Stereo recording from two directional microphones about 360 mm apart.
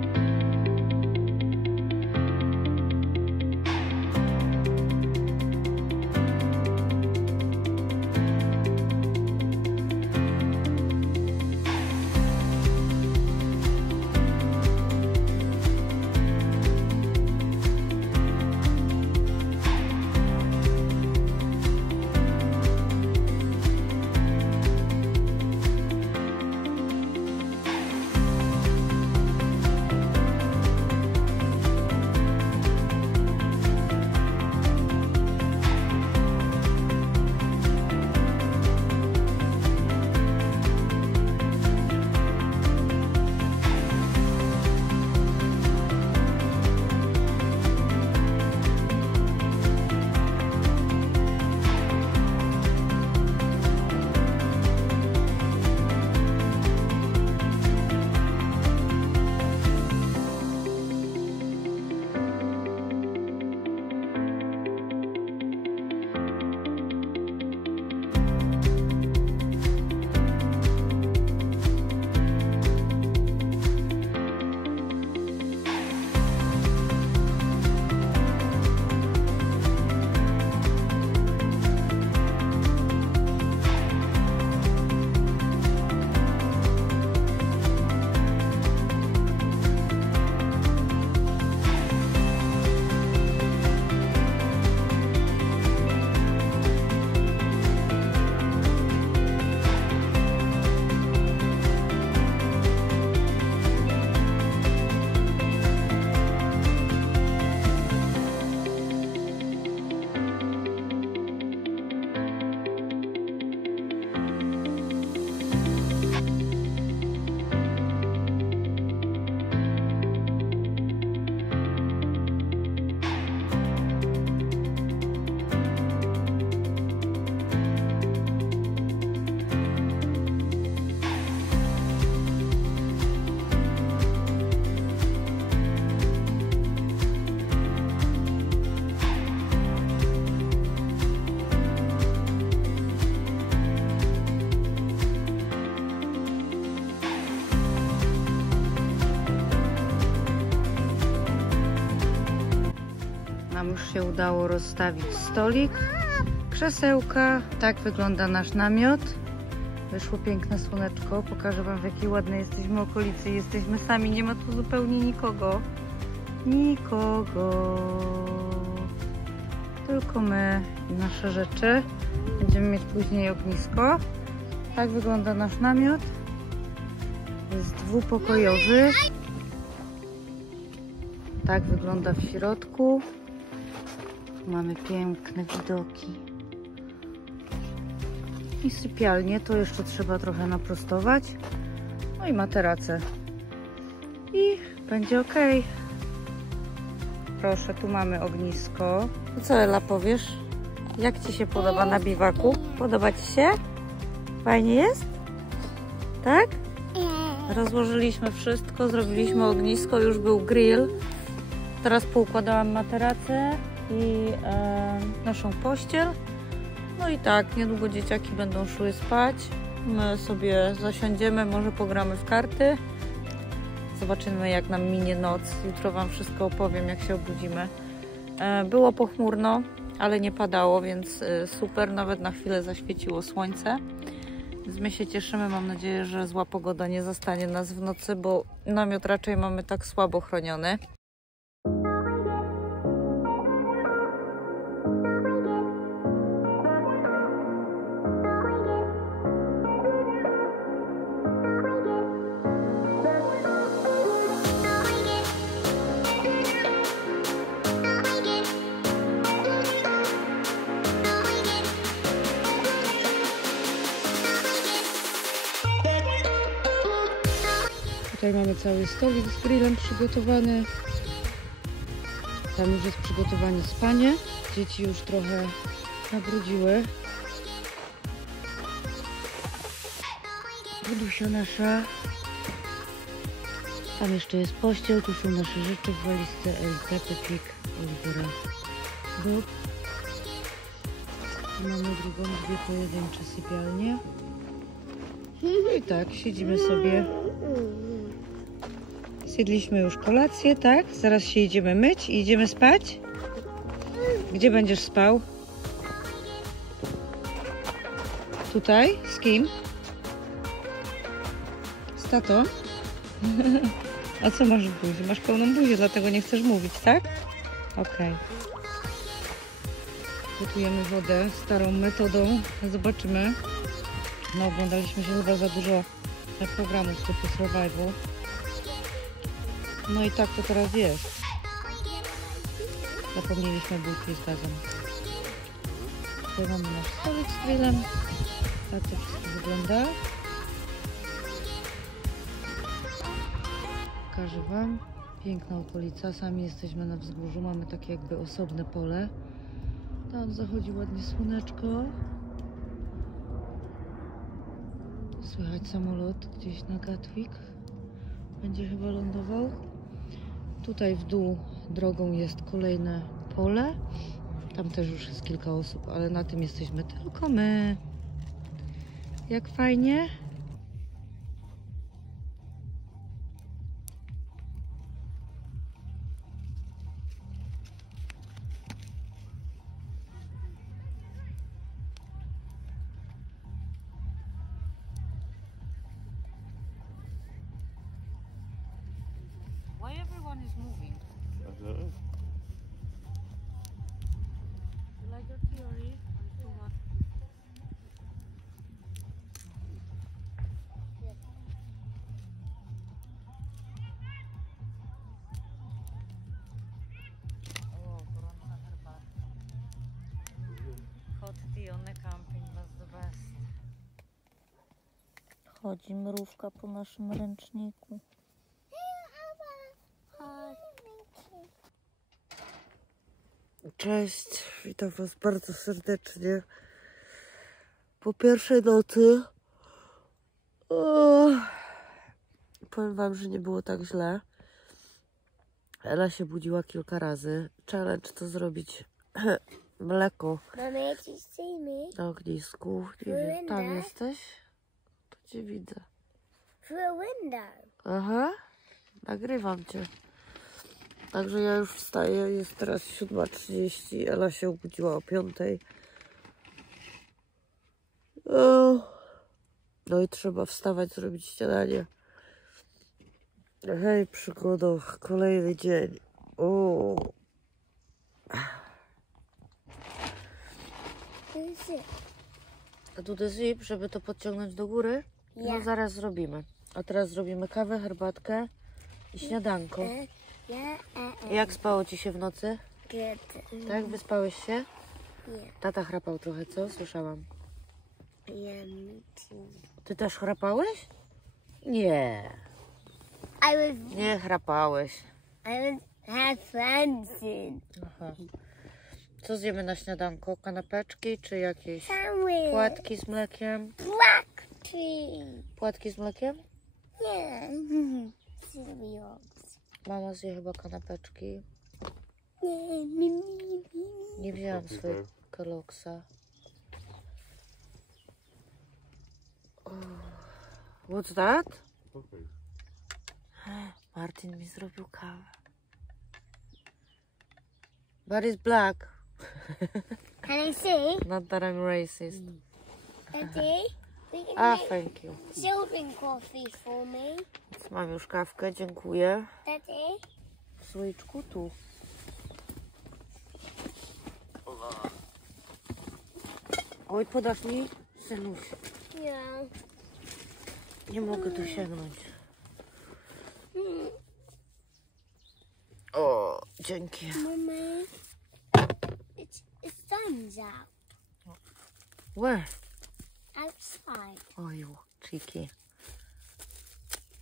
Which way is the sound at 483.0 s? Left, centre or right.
Left.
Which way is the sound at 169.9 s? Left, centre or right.
Centre.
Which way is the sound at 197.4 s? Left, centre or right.
Centre.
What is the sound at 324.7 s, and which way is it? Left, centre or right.
Speech, centre.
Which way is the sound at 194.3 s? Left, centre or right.
Centre.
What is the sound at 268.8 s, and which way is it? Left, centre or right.
Speech, centre.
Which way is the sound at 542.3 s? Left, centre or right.
Left.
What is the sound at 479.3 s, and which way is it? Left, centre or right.
Speech, centre.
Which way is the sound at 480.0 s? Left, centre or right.
Left.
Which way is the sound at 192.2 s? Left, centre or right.
Centre.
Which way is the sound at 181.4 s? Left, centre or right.
Centre.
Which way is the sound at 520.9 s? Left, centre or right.
Centre.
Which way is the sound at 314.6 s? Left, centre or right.
Centre.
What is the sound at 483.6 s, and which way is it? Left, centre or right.
Speech, centre.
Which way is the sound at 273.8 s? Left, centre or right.
Centre.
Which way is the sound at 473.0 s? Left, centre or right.
Centre.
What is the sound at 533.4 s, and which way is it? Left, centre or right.
Speech, centre.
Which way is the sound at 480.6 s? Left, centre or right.
Centre.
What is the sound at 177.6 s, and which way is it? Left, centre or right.
Speech, centre.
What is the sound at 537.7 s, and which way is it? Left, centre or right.
Speech, centre.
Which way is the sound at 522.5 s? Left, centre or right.
Centre.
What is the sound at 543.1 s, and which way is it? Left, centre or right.
Clip-clop, centre.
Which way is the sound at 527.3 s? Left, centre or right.
Centre.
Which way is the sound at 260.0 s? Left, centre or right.
Centre.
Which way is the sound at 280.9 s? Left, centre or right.
Centre.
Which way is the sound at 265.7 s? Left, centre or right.
Centre.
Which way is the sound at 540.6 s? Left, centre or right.
Centre.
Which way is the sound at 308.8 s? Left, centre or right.
Centre.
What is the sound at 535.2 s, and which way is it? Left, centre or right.
Speech, centre.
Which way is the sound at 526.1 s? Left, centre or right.
Centre.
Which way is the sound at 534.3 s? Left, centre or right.
Centre.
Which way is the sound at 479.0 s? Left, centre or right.
Centre.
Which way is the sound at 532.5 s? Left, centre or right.
Centre.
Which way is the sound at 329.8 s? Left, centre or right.
Centre.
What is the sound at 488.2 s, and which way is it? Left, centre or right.
Speech, centre.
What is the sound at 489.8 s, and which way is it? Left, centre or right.
Speech, centre.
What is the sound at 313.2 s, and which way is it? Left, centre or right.
Speech, centre.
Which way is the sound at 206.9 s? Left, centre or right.
Centre.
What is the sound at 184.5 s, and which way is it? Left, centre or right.
Speech, centre.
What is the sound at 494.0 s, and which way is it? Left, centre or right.
Speech, centre.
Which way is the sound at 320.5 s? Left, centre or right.
Centre.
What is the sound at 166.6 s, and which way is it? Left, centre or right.
Speech, centre.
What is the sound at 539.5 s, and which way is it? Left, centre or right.
Speech, centre.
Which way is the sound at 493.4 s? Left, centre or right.
Centre.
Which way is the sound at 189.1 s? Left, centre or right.
Centre.